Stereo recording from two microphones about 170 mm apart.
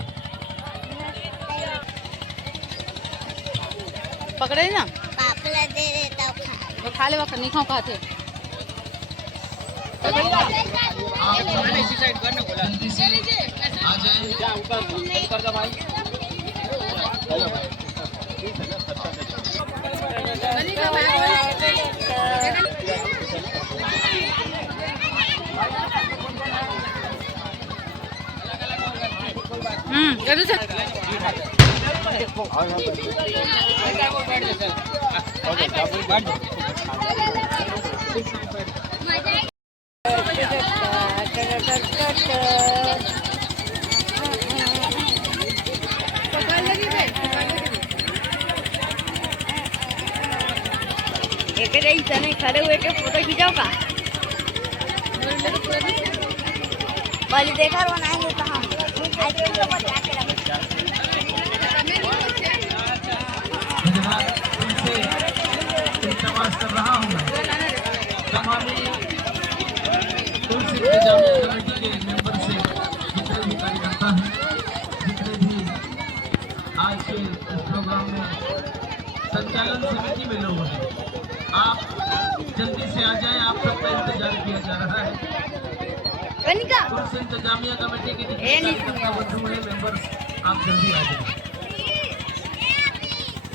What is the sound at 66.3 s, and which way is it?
Vehicle, 5° right (ahead or behind).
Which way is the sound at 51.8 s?
5° left (ahead or behind).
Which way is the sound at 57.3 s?
Centre (ahead or behind).